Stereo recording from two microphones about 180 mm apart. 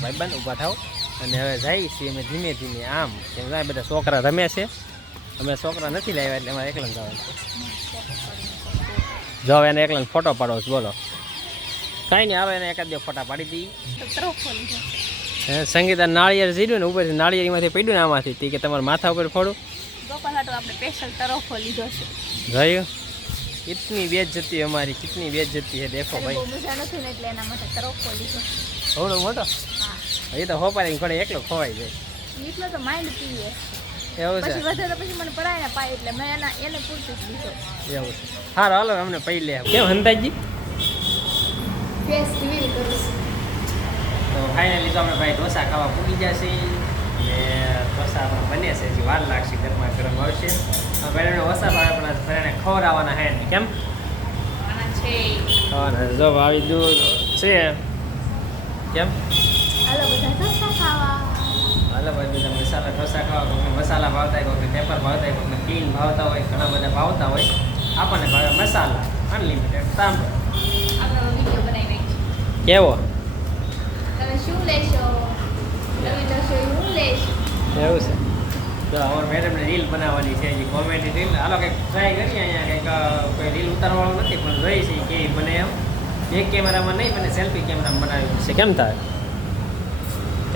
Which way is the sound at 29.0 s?
5° right (ahead or behind).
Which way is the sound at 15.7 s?
Centre (ahead or behind).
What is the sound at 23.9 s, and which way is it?
Speech, 5° left (ahead or behind).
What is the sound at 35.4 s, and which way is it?
Speech, 15° right (ahead or behind).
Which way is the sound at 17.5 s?
25° left (ahead or behind).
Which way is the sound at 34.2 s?
Centre (ahead or behind).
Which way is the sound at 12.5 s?
5° right (ahead or behind).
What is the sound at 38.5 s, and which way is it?
Speech, 5° left (ahead or behind).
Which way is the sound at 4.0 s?
15° left (ahead or behind).